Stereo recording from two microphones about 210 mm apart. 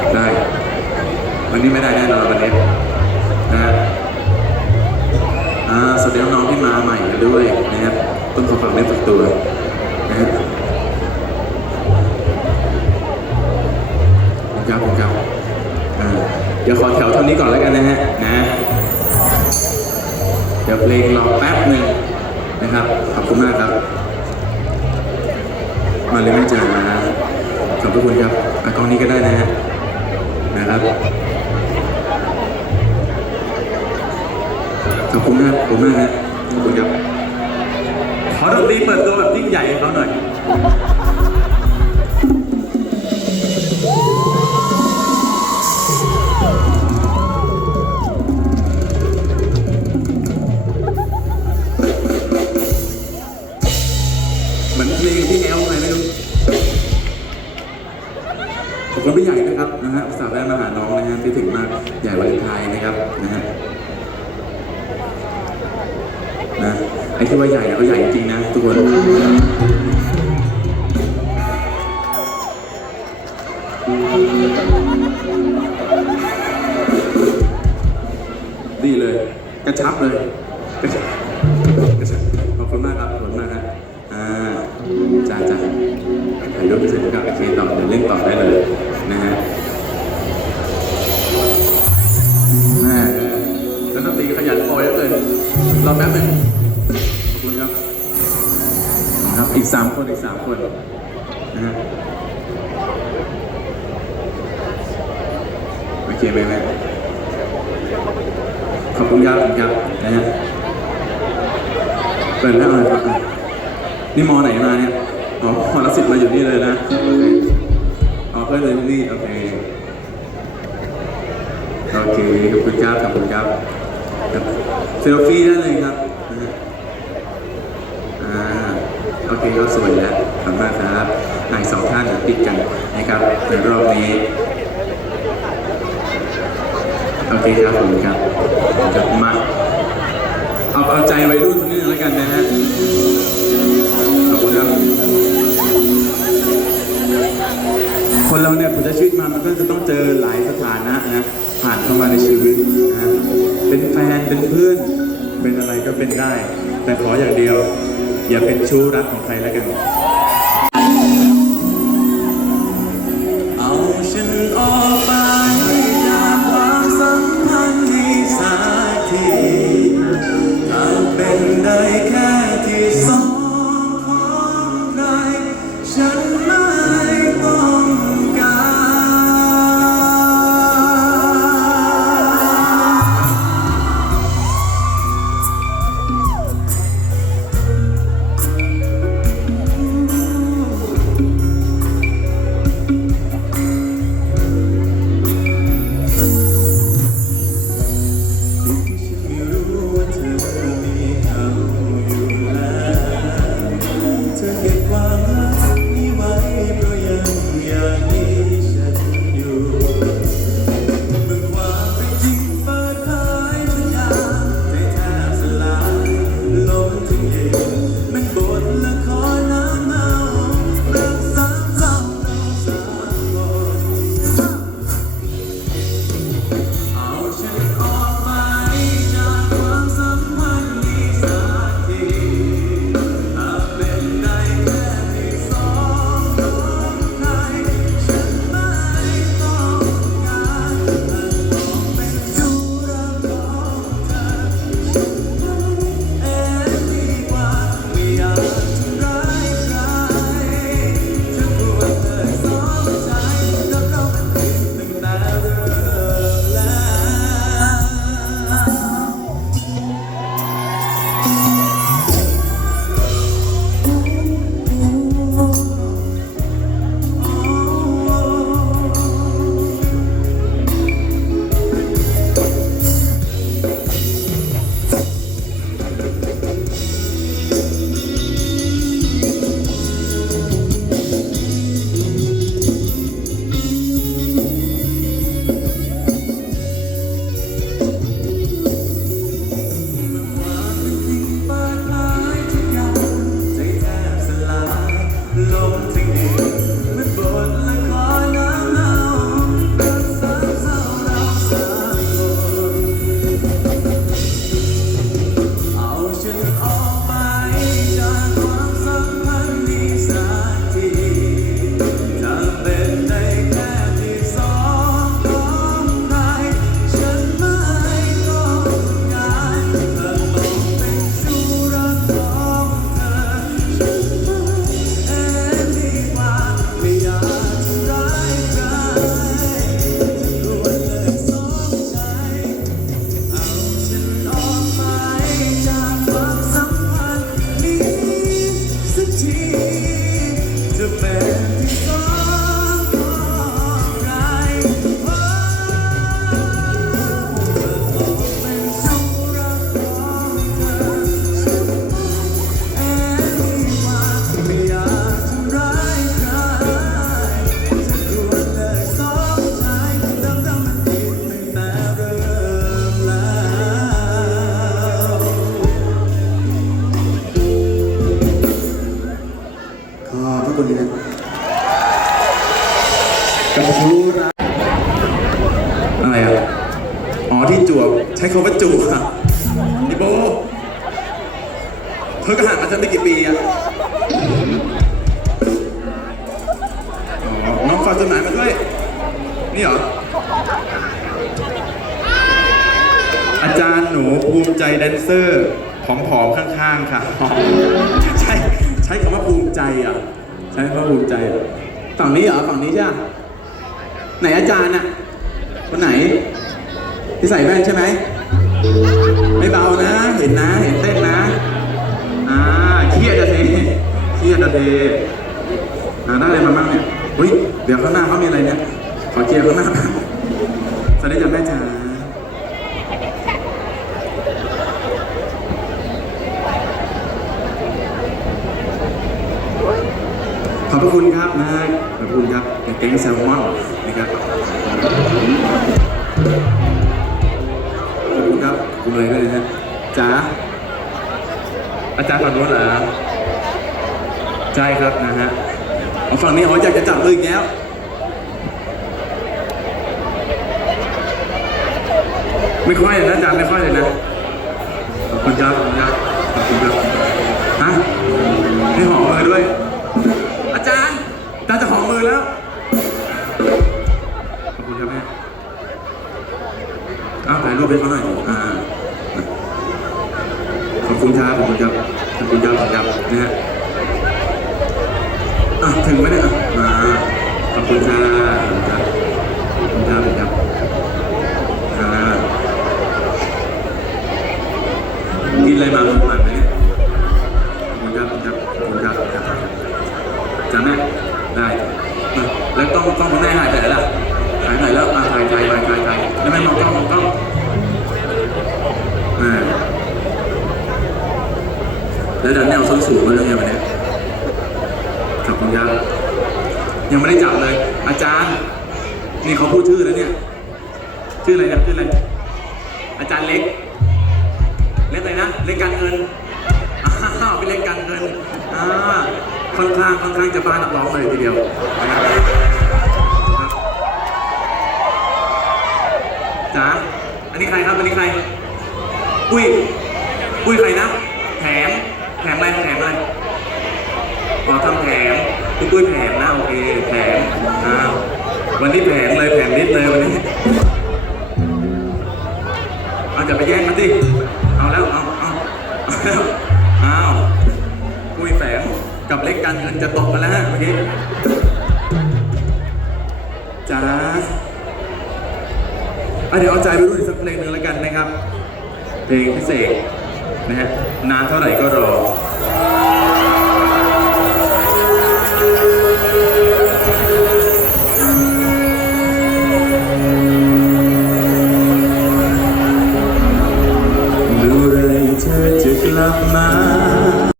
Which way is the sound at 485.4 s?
50° right (ahead or behind).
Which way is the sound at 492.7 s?
50° right (ahead or behind).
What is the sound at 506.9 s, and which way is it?
A man's voice, 50° right (ahead or behind).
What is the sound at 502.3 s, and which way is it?
A man's voice, 70° right (ahead or behind).